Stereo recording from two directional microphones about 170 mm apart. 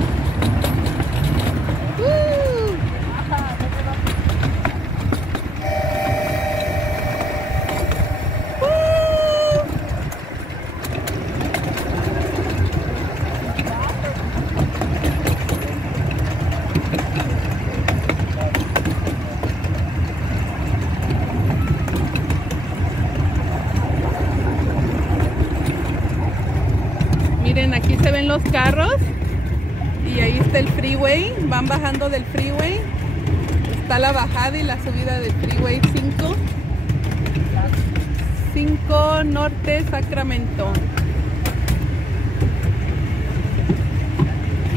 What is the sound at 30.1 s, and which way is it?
Speech, 15° right (ahead or behind).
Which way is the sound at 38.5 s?
10° right (ahead or behind).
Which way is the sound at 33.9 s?
20° right (ahead or behind).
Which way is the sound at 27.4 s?
5° right (ahead or behind).